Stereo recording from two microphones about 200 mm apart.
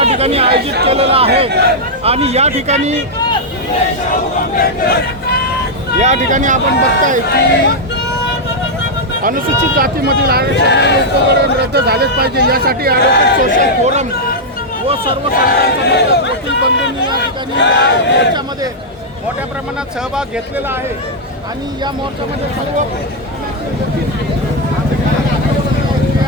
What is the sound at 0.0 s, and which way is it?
A man's voice, 30° right (ahead or behind).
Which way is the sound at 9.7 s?
50° right (ahead or behind).